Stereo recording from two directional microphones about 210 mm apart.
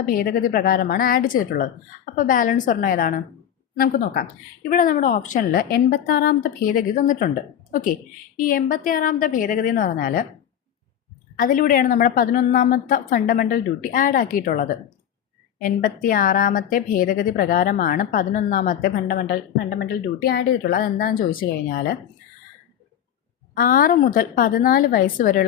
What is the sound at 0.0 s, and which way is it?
A woman's voice, 45° left (ahead or behind).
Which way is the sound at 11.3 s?
40° left (ahead or behind).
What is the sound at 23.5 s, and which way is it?
A woman's voice, 40° left (ahead or behind).